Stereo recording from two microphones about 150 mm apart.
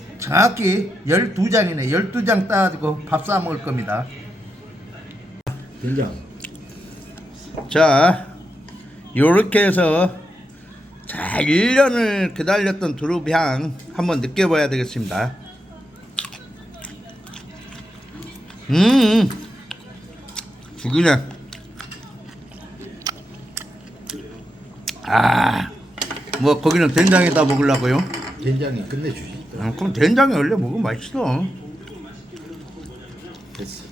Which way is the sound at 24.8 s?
Centre (ahead or behind).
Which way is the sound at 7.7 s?
5° left (ahead or behind).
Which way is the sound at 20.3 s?
5° left (ahead or behind).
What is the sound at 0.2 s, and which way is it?
A man's voice, 20° right (ahead or behind).